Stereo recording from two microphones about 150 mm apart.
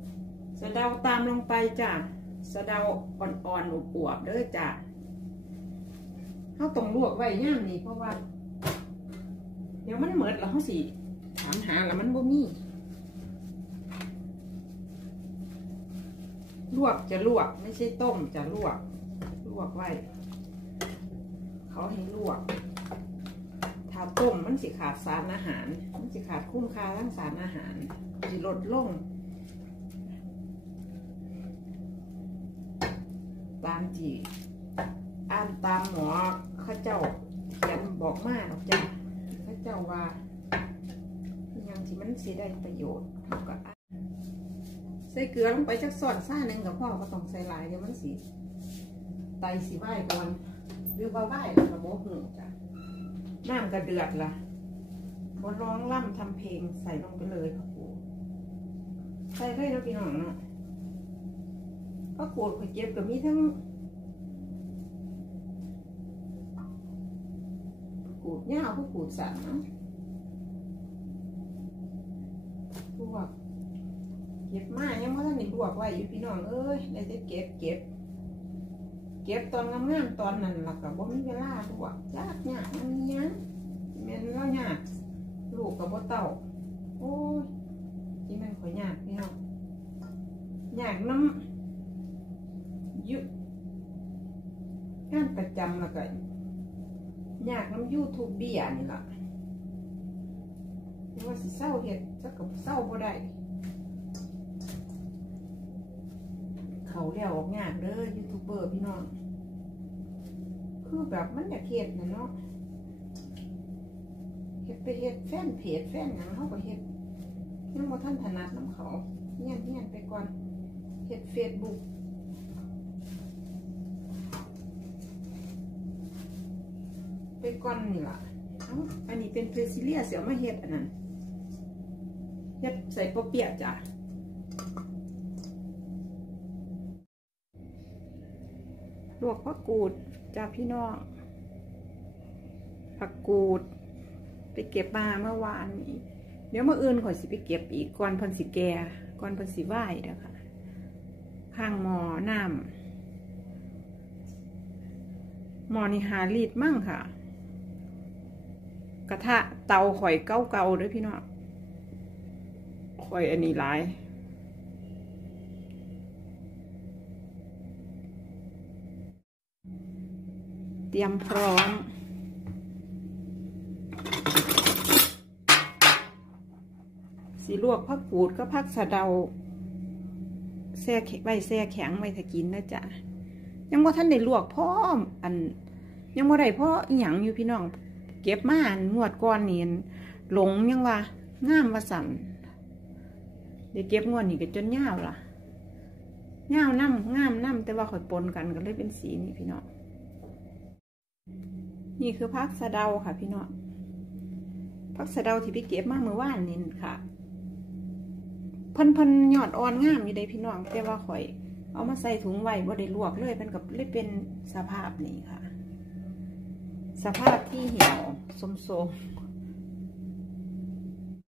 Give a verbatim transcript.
สะเดาตามลงไปจ้ะสะเดาอ่อนๆอวบๆเด้อจ้ะเขาต้องลวกไว้ย่างนี่เพราะว่าเดี๋ยวมันเหมิดแล้วเขาสิถามหาแล้วมันบ่มีลวกจะลวกไม่ใช่ต้มจะลวกลวกไว้เขาให้ลวกถ้าต้มมันสิขาดสารอาหารมันสิขาดคุ้มค่าทั้งสารอาหารสิลดลงตามที่อ่านตามหมอข้าเจ้าเขียนบอกมาหรอกจ้ะข้าเจ้าว่าอย่างที่มันสิได้ประโยชน์เขาก็ใส่เกลือลงไปจักส่วนซ่าหนึ่งกับพ่อก็ต้องใส่หลายเดี๋ยวมันสิไตสิไหวก่อนหรือว่าไหวระบบหูจ้ะน้ำกระเดือดล่ะบนร้องล่ำทำเพลงใส่ลงไปเลยพ่อครูใส่ได้แล้วพี่น้องเนาะพ่อครูขอเก็บกับมีทั้งขูดยาวพ่อขูดสั้นนะพวกเก็บมายังว่าท่านนี่บวกไว้อยู่พี่น้องเอ้ยได้จะเก็บเก็บเก็บตอนงามๆตอนนั้นหลักกับบ่มีเวลาบวกยากยากมันมียังแม่นแล้วยากลูกกับบ่เต่าโอ้ยที่แม่นขอยากพี่น้องยากน้ำยุงานประจำแล้วก็ยากน้ำยูทูบเบียนี่แหละว่าสิเศร้าเห็ดสักกับเศร้าบ่ได้เขาเรียกออกงานเด้อยูทูบเบอร์พี่น้องคือแบบมันอยากเห็ดนะเนาะเห็ดไปเห็ดแฟนเพจแฟนหนังเขาก็เห็ดยังว่าท่านถนัดน้ำเขาเงี้ยเงี้ยไปก่อนเห็ดเฟซบุ๊กไปก่อนนี่ล่ะอันนี้เป็นเพรซิเลียเสียวมาเห็ดอันนั้นเห็ดใส่ปอเปียกจ้ะลวกผักกูดจ้าพี่น้องผักกูดไปเก็บมาเมื่อวานนี้เดี๋ยวเมื่ออื่นข่อยสิไปเก็บอีกก่อนพันสิแก่ก่อนพันสิไหวเด้อค่ะข้างหม้อน้ำหม้อนี่หาลิตรมั่งค่ะกระทะเตาข่อยเก่าเก่าด้วยพี่น้องข่อยอันนี้หลายเตรียมพร้อมสีลวกผักกูดก็ผักสะเดาแช่ใบแช่แข็งไว้ถ้ากินนะจ๊ะยังว่าท่านได้ลวกพร้อมอันยังว่าได้เพราะอีหยังอยู่พี่น้องเก็บมางวดก้อนเนียนหลงยังว่างามว่าสั่นเดี๋ยวเก็บงวดนี่ก็จนเง่าล่ะเง่าน้ำงามน้ำแต่ว่าข่อยปนกันก็เลยเป็นสีนี่พี่น้องนี่คือผักสะเดาค่ะพี่น้องผักสะเดาที่พี่เก็บมาเมื่อวานนี่ค่ะเพิ่นเพิ่นยอดอ่อนงามอยู่ได้พี่น้องแต่ว่าข่อยเอามาใส่ถุงไว้บ่ได้ลวกเลยเป็นกับเลยเป็นสภาพนี้ค่ะสภาพที่เหี่ยวสมโซ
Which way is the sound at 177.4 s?
10° left (ahead or behind).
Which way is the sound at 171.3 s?
5° right (ahead or behind).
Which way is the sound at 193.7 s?
5° left (ahead or behind).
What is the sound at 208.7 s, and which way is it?
A woman's voice, 10° left (ahead or behind).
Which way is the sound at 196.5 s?
10° left (ahead or behind).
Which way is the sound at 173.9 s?
10° left (ahead or behind).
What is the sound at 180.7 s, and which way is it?
A woman's voice, 5° left (ahead or behind).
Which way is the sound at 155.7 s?
5° left (ahead or behind).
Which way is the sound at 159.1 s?
Centre (ahead or behind).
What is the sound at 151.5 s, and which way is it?
A woman's voice, 10° left (ahead or behind).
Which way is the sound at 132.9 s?
25° left (ahead or behind).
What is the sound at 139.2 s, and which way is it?
A woman's voice, 5° left (ahead or behind).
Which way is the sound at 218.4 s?
10° left (ahead or behind).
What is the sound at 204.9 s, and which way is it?
A woman's voice, 5° left (ahead or behind).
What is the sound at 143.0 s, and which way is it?
A woman's voice, 5° left (ahead or behind).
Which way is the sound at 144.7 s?
15° left (ahead or behind).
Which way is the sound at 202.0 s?
10° left (ahead or behind).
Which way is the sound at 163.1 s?
5° left (ahead or behind).